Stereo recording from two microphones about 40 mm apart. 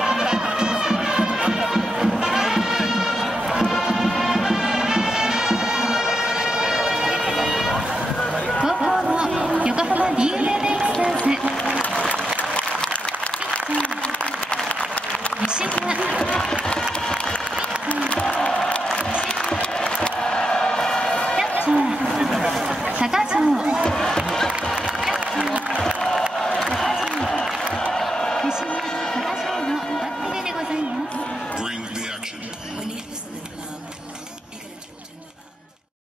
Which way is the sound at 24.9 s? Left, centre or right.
Centre.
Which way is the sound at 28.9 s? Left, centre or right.
Centre.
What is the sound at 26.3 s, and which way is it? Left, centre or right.
Crowd, centre.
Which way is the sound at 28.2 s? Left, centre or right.
Centre.